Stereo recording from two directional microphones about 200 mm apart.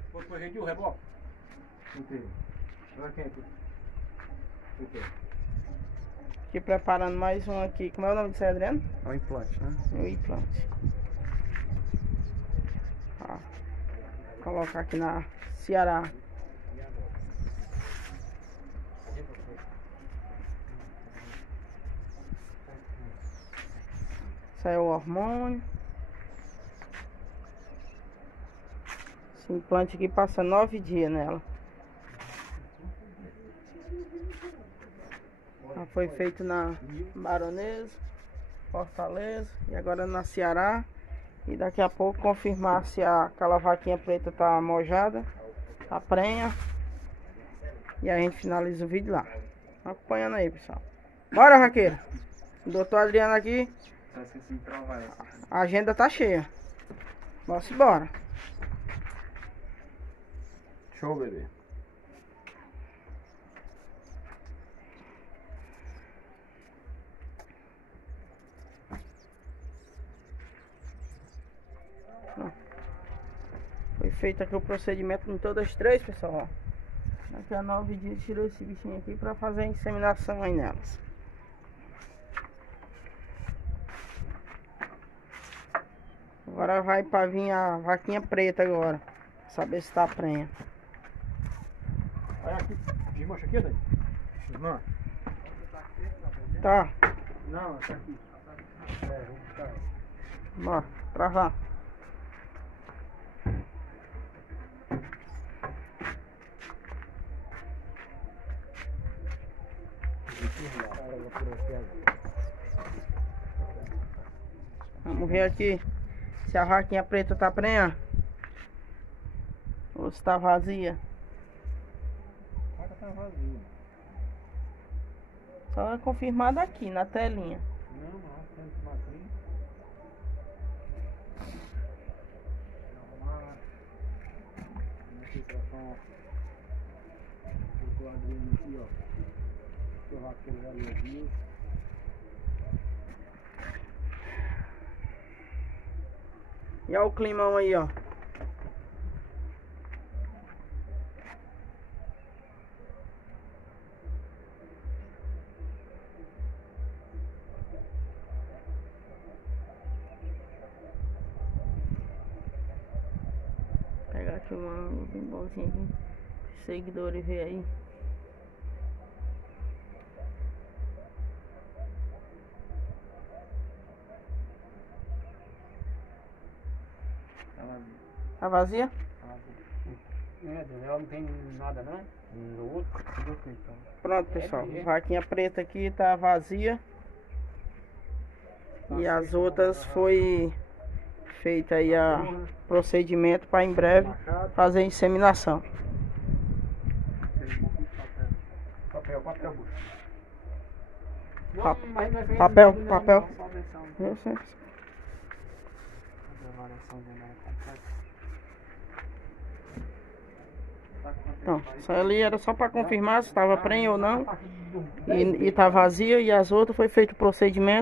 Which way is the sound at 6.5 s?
Centre (ahead or behind).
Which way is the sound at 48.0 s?
5° left (ahead or behind).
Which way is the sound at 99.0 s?
35° right (ahead or behind).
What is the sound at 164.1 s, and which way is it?
Wild animals, centre (ahead or behind).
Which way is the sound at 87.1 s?
5° left (ahead or behind).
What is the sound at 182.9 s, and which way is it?
Speech, centre (ahead or behind).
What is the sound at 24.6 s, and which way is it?
A man's voice, centre (ahead or behind).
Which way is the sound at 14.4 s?
Centre (ahead or behind).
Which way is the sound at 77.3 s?
15° right (ahead or behind).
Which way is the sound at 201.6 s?
10° left (ahead or behind).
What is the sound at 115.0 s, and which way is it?
Speech, 10° left (ahead or behind).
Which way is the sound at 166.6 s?
5° right (ahead or behind).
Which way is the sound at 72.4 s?
5° left (ahead or behind).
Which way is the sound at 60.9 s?
15° left (ahead or behind).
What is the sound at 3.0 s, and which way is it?
A man's voice, 45° left (ahead or behind).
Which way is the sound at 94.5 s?
15° right (ahead or behind).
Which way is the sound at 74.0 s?
10° left (ahead or behind).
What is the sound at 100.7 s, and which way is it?
A man's voice, 5° left (ahead or behind).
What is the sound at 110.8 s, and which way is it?
Speech, 5° left (ahead or behind).